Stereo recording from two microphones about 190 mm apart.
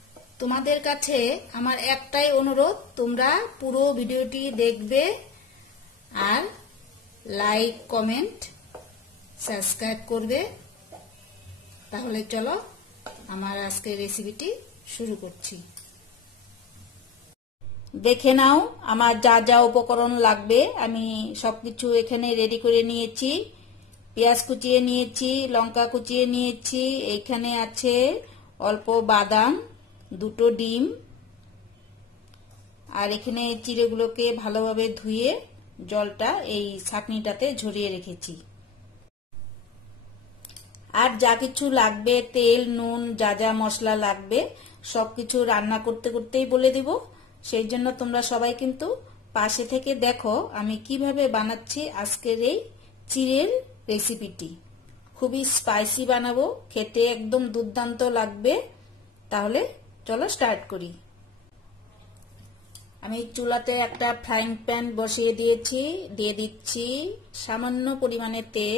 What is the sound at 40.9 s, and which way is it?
A woman's voice, 30° left (ahead or behind).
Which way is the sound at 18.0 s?
30° left (ahead or behind).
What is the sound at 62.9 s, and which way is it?
A woman's voice, 20° left (ahead or behind).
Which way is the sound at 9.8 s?
45° left (ahead or behind).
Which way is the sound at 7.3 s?
45° left (ahead or behind).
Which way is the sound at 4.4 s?
40° left (ahead or behind).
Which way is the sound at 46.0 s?
30° left (ahead or behind).